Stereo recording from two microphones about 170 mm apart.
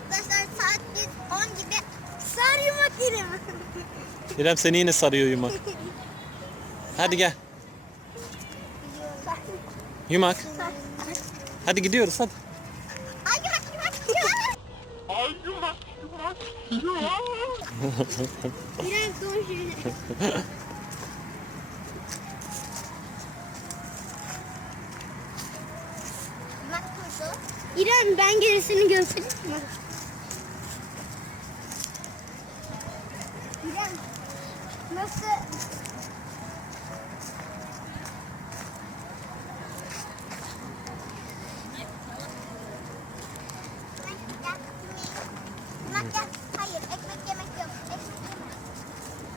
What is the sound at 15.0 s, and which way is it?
Vehicle, 15° right (ahead or behind).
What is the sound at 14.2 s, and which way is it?
Vehicle, centre (ahead or behind).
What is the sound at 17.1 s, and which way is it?
Speech, 5° right (ahead or behind).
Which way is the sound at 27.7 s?
35° right (ahead or behind).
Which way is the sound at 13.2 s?
10° right (ahead or behind).